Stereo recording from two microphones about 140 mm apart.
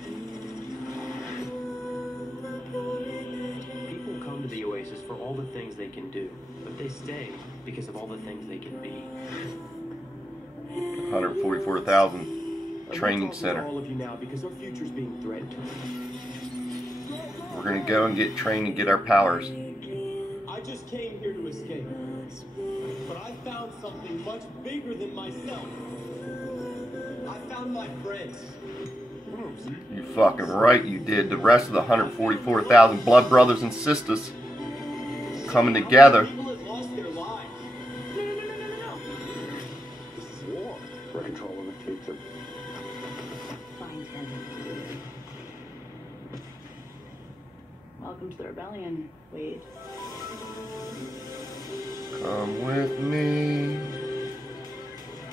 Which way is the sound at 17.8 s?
5° right (ahead or behind).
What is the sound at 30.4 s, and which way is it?
Speech, 5° right (ahead or behind).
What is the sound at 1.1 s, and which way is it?
Music, 20° left (ahead or behind).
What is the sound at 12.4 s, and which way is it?
Music, 5° right (ahead or behind).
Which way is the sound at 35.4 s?
5° right (ahead or behind).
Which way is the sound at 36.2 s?
20° left (ahead or behind).